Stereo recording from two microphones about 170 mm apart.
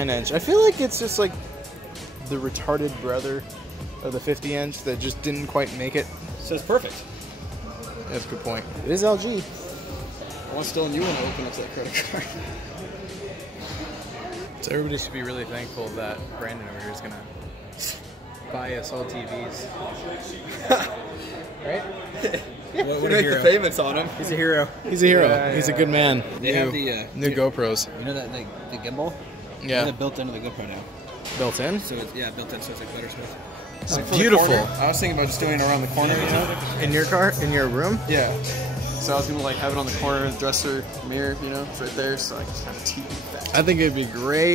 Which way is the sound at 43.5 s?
60° right (ahead or behind).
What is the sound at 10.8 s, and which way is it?
Speech, 55° left (ahead or behind).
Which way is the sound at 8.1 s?
10° right (ahead or behind).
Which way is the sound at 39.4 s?
5° right (ahead or behind).